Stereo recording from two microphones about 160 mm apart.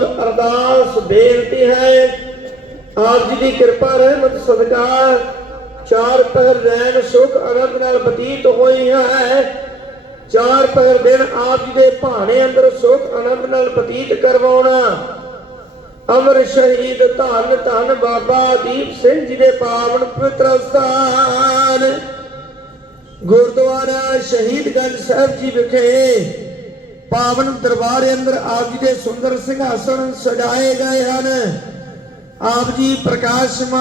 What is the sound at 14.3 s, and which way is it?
A man's voice, 30° right (ahead or behind).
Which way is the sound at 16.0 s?
30° right (ahead or behind).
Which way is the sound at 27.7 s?
25° right (ahead or behind).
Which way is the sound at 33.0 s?
25° right (ahead or behind).